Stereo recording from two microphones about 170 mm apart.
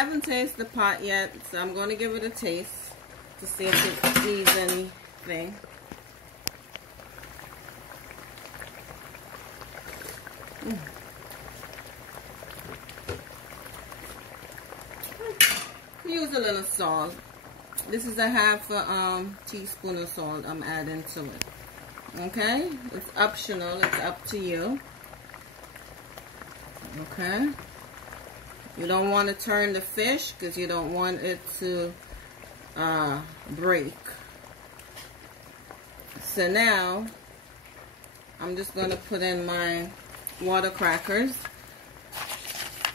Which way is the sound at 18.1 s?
70° right (ahead or behind).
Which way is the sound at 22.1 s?
80° right.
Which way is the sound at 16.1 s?
70° right (ahead or behind).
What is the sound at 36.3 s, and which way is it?
Speech, 75° right (ahead or behind).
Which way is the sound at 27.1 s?
75° right (ahead or behind).